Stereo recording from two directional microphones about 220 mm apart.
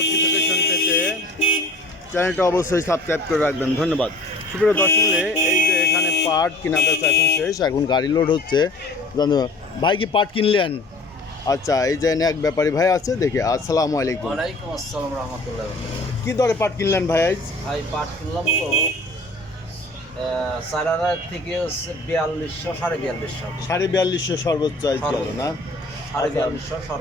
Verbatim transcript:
Notification পেতে চ্যানেলটা অবশ্যই সাবস্ক্রাইব করে রাখবেন। ধন্যবাদ। সুপ্রিয় দর্শক, এই যে এখানে পাট কিনা বেচা এখন শেষ, এখন গাড়ি লোড হচ্ছে। ভাই কি পাট কিনলেন? আচ্ছা, এই যে এক ব্যাপারী ভাই আছে, দেখি। আসসালামু আলাইকুম। ওয়ালাইকুম আসসালাম রাহমাতুল্লাহ। কি দরে পাট কিনলেন ভাই? আজ ভাই পাট কিনলাম তো চার হাজার থেকে হচ্ছে বিয়াল্লিশশো, সাড়ে বিয়াল্লিশশো সাড়ে বিয়াল্লিশশো সর্বোচ্চ আজ গেল না? সাড়ে বিয়াল্লিশশো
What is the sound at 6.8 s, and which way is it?
Speech, 50° left (ahead or behind).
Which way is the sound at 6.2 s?
15° left (ahead or behind).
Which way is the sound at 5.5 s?
45° left (ahead or behind).